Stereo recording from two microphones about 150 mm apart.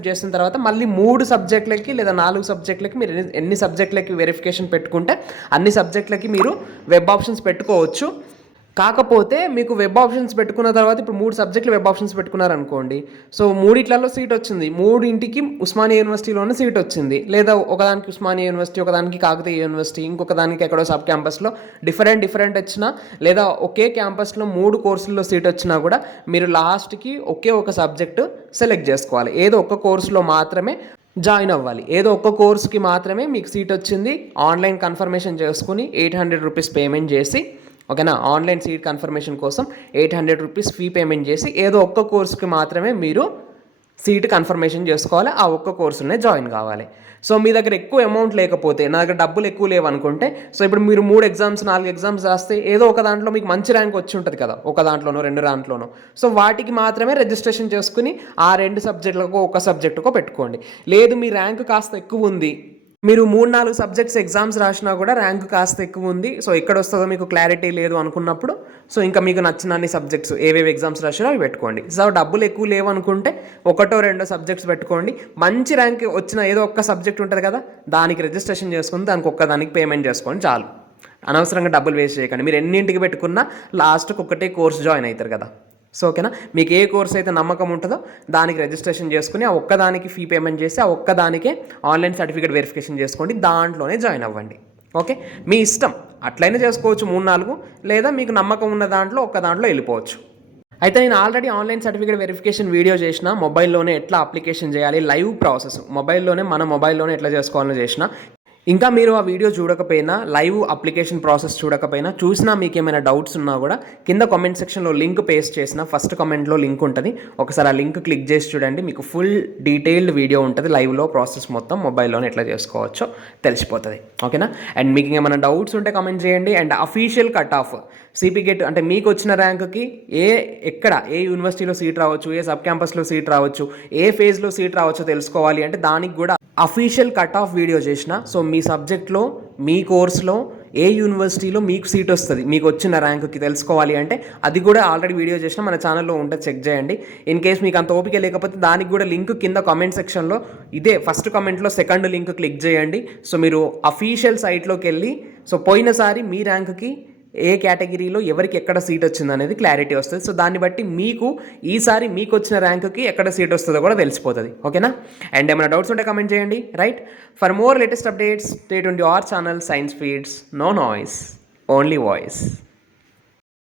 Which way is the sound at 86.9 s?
30° right (ahead or behind).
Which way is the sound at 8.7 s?
35° right (ahead or behind).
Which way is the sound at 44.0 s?
20° right (ahead or behind).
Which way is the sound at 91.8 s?
10° right (ahead or behind).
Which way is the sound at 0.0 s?
30° right (ahead or behind).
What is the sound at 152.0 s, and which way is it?
Speech, 15° right (ahead or behind).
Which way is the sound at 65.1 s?
20° right (ahead or behind).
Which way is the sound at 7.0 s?
30° right (ahead or behind).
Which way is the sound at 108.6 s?
30° right (ahead or behind).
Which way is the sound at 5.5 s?
20° right (ahead or behind).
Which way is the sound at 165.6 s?
25° right (ahead or behind).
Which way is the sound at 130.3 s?
25° right (ahead or behind).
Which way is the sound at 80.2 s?
5° right (ahead or behind).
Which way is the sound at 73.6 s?
15° right (ahead or behind).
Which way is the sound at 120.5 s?
25° right (ahead or behind).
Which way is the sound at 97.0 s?
15° right (ahead or behind).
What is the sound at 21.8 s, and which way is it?
Speech, 20° right (ahead or behind).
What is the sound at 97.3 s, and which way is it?
Speech, 30° right (ahead or behind).